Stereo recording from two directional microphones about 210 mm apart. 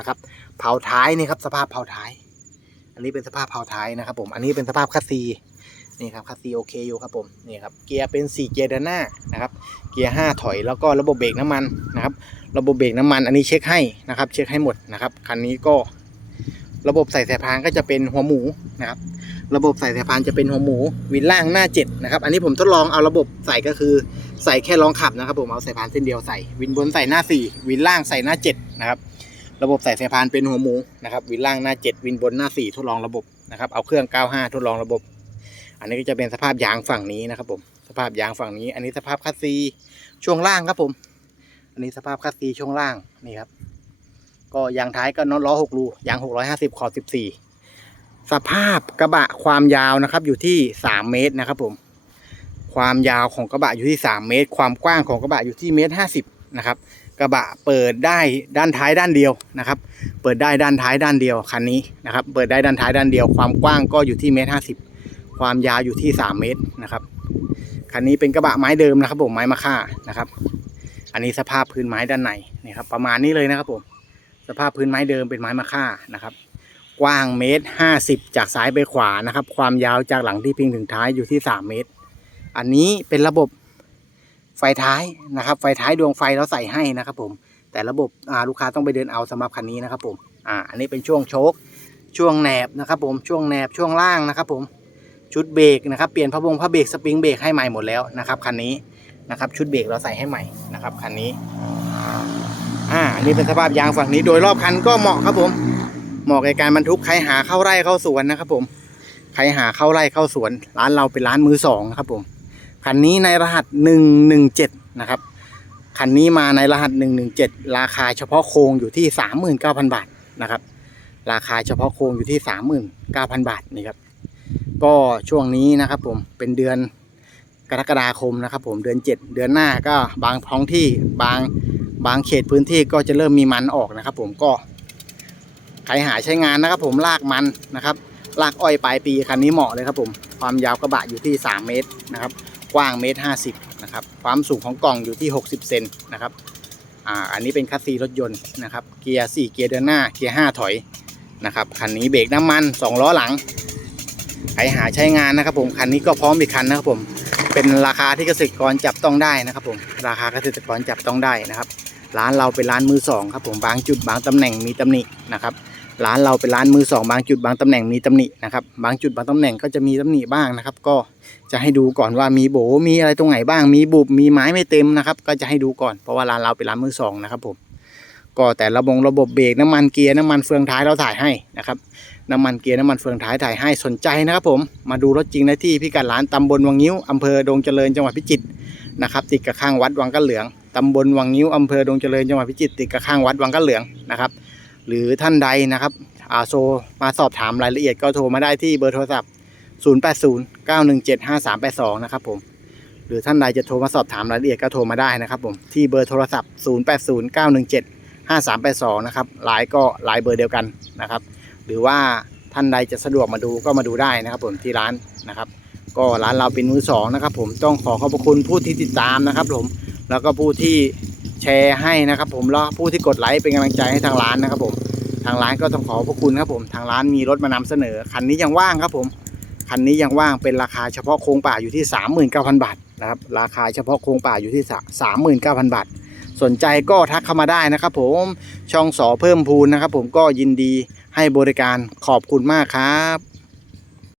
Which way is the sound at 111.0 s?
5° left (ahead or behind).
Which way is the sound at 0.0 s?
5° left (ahead or behind).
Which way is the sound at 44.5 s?
5° left (ahead or behind).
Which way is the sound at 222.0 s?
5° left (ahead or behind).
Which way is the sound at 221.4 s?
10° left (ahead or behind).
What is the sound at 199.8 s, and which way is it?
Speech, centre (ahead or behind).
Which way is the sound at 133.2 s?
5° left (ahead or behind).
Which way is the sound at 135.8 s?
5° left (ahead or behind).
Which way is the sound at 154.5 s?
Centre (ahead or behind).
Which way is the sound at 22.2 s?
Centre (ahead or behind).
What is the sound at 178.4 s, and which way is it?
Speech, centre (ahead or behind).